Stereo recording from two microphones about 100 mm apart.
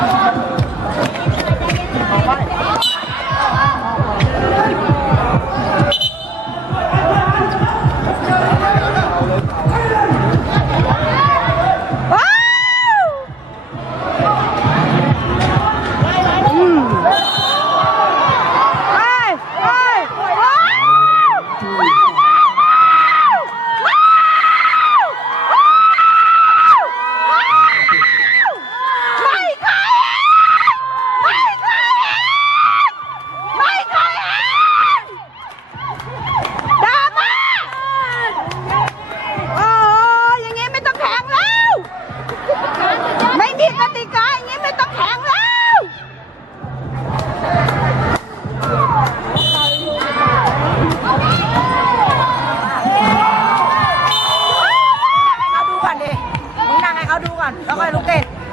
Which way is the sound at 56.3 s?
60° left (ahead or behind).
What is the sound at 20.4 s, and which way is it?
Music, 15° left (ahead or behind).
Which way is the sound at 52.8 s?
35° left (ahead or behind).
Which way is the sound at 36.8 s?
10° left (ahead or behind).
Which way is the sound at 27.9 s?
20° right (ahead or behind).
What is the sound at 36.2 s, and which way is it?
Horse, 50° left (ahead or behind).